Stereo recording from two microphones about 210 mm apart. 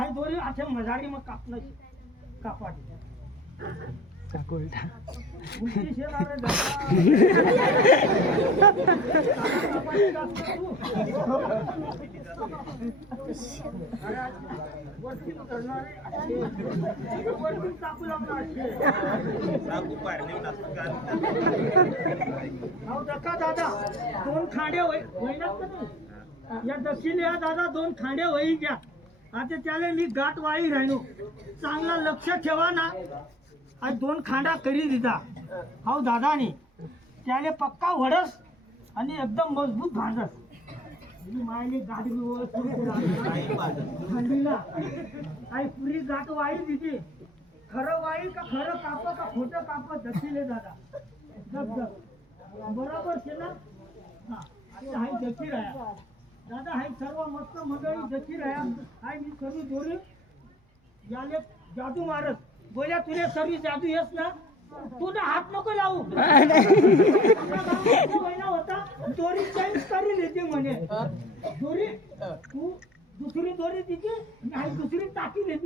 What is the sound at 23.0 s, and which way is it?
Speech, centre (ahead or behind).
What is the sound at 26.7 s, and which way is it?
Speech, centre (ahead or behind).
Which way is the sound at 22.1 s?
60° right (ahead or behind).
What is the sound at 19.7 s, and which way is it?
Speech, centre (ahead or behind).